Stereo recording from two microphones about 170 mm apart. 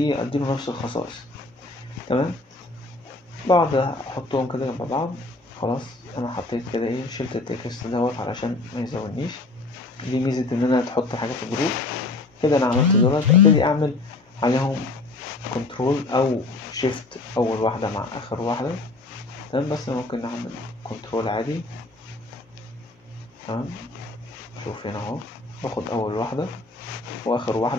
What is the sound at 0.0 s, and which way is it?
Speech, 30° left (ahead or behind).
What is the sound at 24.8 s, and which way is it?
Rub, 30° left (ahead or behind).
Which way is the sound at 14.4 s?
20° left (ahead or behind).